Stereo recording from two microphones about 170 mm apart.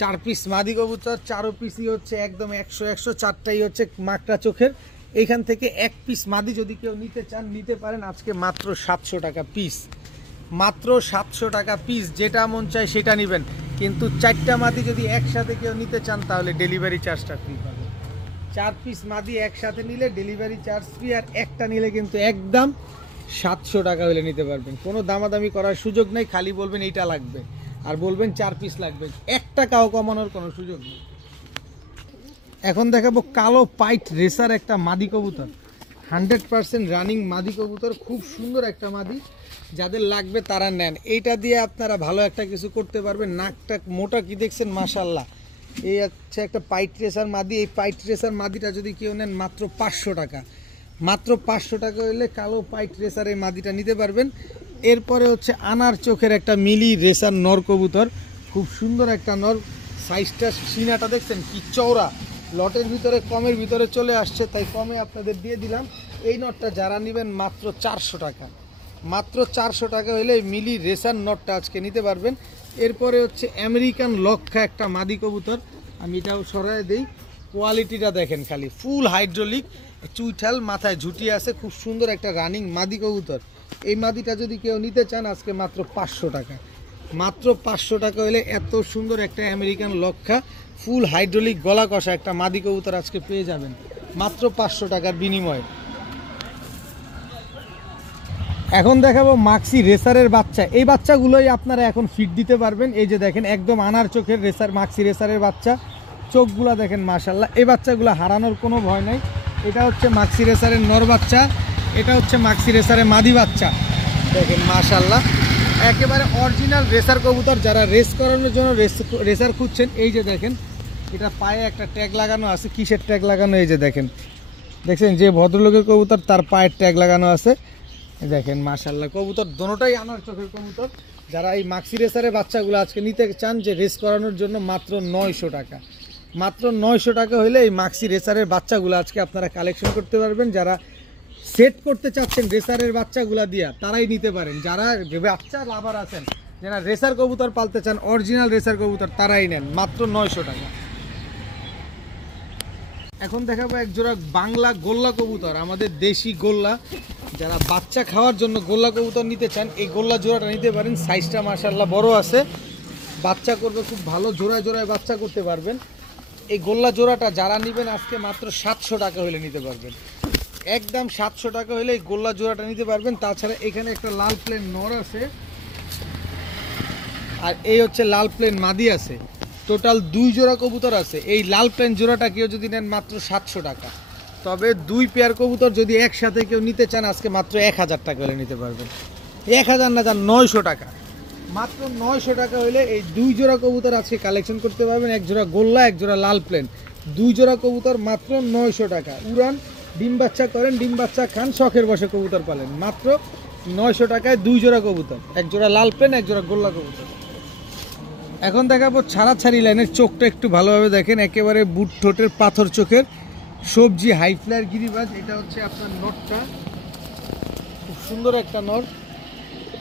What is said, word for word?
চার পিস মাদি কবুতর, চারো পিসই হচ্ছে একদম একশো একশো, চারটাই হচ্ছে মাকড়া চোখের। এইখান থেকে এক পিস মাদি যদি কেউ নিতে চান নিতে পারেন আজকে মাত্র সাতশো টাকা পিস, মাত্র সাতশো টাকা পিস। যেটা মন চায় সেটা নেবেন, কিন্তু চারটা মাদি যদি একসাথে কেউ নিতে চান তাহলে ডেলিভারি চার্জটা ফ্রি পাবেন। চার পিস মাদি একসাথে নিলে ডেলিভারি চার্জ ফ্রি, আর একটা নিলে কিন্তু একদম সাতশো টাকা হলে নিতে পারবেন। কোনো দামাদামি করার সুযোগ নেই, খালি বলবেন এইটা লাগবে আর বলবেন চার পিস লাগবে, এক টাকাও কমানোর কোনো সুযোগ নেই। এখন দেখাবো কালো পাইট রেসার একটা মাদি কবুতর, হান্ড্রেড পার্সেন্ট রানিং মাদি কবুতর, খুব সুন্দর একটা মাদি। যাদের লাগবে তারা নেন, এইটা দিয়ে আপনারা ভালো একটা কিছু করতে পারবেন। নাকটা মোটা কি দেখছেন মাশাল্লাহ, এই হচ্ছে একটা পাইট রেসার মাদি। এই পাইট রেসার মাদিটা যদি কেউ নেন মাত্র পাঁচশো টাকা, মাত্র পাঁচশো টাকা হইলে কালো পাইট রেসার এই মাদিটা নিতে পারবেন। এরপরে হচ্ছে আনার চোখের একটা মিলি রেসার নর কবুতর, খুব সুন্দর একটা নর, সাইজটা সিনাটা দেখছেন কি চওড়া, লটের ভিতরে কমের ভিতরে চলে আসছে তাই কমে আপনাদের দিয়ে দিলাম। এই নটটা যারা নেবেন মাত্র চারশো টাকা, মাত্র চারশো টাকা হলে মিলি রেসার নটটা আজকে নিতে পারবেন। এরপরে হচ্ছে আমেরিকান লক্ষা একটা মাদি কবুতর, আমি এটাও সরাই দিই, কোয়ালিটিটা দেখেন খালি, ফুল হাইড্রোলিক, চুইঠাল, মাথায় ঝুটি আছে, খুব সুন্দর একটা রানিং মাদি কবুতর। এই মাদিটা যদি কেউ নিতে চান আজকে মাত্র পাঁচশো টাকা, মাত্র পাঁচশো টাকা হলে এত সুন্দর একটা আমেরিকান লক্ষা ফুল হাইড্রোলিক গলা কষা একটা মাদি কবুতর আজকে পেয়ে যাবেন মাত্র পাঁচশো টাকার বিনিময়ে। এখন দেখাবো মাক্সি রেসারের বাচ্চা, এই বাচ্চাগুলোই আপনারা এখন ফিট দিতে পারবেন। এই যে দেখেন একদম আনার চোখের রেসার, মাক্সি রেসারের বাচ্চা, চোখগুলা দেখেন মাশাল্লাহ, এই বাচ্চাগুলো হারানোর কোনো ভয় নাই। এটা হচ্ছে মাক্সি রেসারের নর বাচ্চা, এটা হচ্ছে মাক্সি রেসারের মাদি বাচ্চা, দেখেন মাশাল্লাহ একেবারে অরিজিনাল রেসার কবুতর। যারা রেস করানোর জন্য রেস রেসার খুঁজছেন, এই যে দেখেন এটা পায়ে একটা ট্যাগ লাগানো আছে, কিসের ট্যাগ লাগানো, এই যে দেখেন, দেখছেন যে ভদ্রলোকের কবুতর তার পায়ের ট্যাগ লাগানো আছে, দেখেন মাশাল্লাহ কবুতর দোনোটাই আনার চোখের কবুতর। যারা এই মাক্সি রেসারের বাচ্চাগুলো আজকে নিতে চান যে রেস করানোর জন্য মাত্র নয়শো টাকা, মাত্র নয়শো টাকা হলে এই মাক্সি রেসারের বাচ্চাগুলো আজকে আপনারা কালেকশন করতে পারবেন। যারা সেট করতে চাচ্ছেন রেসারের বাচ্চাগুলো দিয়া তারাই নিতে পারেন, যারা বাচ্চা লাভার আছেন যারা রেসার কবুতর পালতে চান অরিজিনাল রেসার কবুতর তারাই নেন মাত্র নয়শো টাকা। এখন দেখাবো এক জোড়া বাংলা গোল্লা কবুতর, আমাদের দেশি গোল্লা, যারা বাচ্চা খাওয়ার জন্য গোল্লা কবুতর নিতে চান এই গোল্লা জোড়াটা নিতে পারেন। সাইজটা মাশাআল্লাহ বড় আছে, বাচ্চা করবে খুব ভালো, জোড়ায় জোড়ায় বাচ্চা করতে পারবেন। এই গোল্লা জোড়াটা যারা নেবেন আজকে মাত্র সাতশো টাকা হলে নিতে পারবেন, একদম সাতশো টাকা হলে এই গোল্লা জোড়াটা নিতে পারবেন। তাছাড়া এখানে একটা লাল প্লেন নর আছে আর এই হচ্ছে লাল প্লেন মাদি আছে, টোটাল দুই জোড়া কবুতর আছে। এই লাল প্লেন জোড়াটা কেউ যদি নেন মাত্র সাতশো টাকা, তবে দুই পেয়ার কবুতর যদি একসাথে কেউ নিতে চান আজকে মাত্র এক হাজার টাকা হলে নিতে পারবেন, এক হাজার না যান নয়শো টাকা, মাত্র নয়শো টাকা হলে এই দুই জোড়া কবুতর আজকে কালেকশন করতে পারবেন। এক জোড়া গোল্লা, এক জোড়া লাল প্লেন, দুই জোড়া কবুতর মাত্র নয়শো টাকা। উড়ান, ডিম বাচ্চা করেন, ডিম বাচ্চা খান, শখের বসে কবুতর পালেন, মাত্র নয়শো টাকায় দুই জোড়া কবুতর, এক জোড়া লাল প্লেন, এক জোড়া গোল্লা কবুতর। এখন দেখাবো ছাড়াছাড়ি লাইনের, চোখটা একটু ভালোভাবে দেখেন, একেবারে বুট ঠোঁটের পাথর চোখের সবজি হাই ফ্লায়ার গিরিবাজ। এটা হচ্ছে আপনার নটটা, খুব সুন্দর একটা নট,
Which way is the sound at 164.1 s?
80° left.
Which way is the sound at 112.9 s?
75° left (ahead or behind).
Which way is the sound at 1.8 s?
30° right (ahead or behind).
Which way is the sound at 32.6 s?
85° left.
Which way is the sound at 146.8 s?
25° left (ahead or behind).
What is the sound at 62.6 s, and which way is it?
Speech, 55° left (ahead or behind).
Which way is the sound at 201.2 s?
45° right (ahead or behind).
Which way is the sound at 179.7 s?
65° left (ahead or behind).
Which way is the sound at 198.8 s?
45° right (ahead or behind).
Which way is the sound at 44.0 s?
50° left (ahead or behind).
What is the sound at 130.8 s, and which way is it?
Speech, 40° right (ahead or behind).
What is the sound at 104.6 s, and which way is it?
Speech, 55° left (ahead or behind).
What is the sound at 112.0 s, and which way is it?
Speech, 90° left.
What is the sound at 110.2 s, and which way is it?
Speech, 85° left.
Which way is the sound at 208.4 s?
90° left.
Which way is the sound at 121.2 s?
90° left.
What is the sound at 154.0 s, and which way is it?
Speech, 90° left.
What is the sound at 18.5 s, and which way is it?
Speech, 55° right (ahead or behind).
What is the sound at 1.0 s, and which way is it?
Speech, 30° left (ahead or behind).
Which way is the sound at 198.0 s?
65° right (ahead or behind).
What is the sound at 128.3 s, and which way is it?
Speech, 75° left (ahead or behind).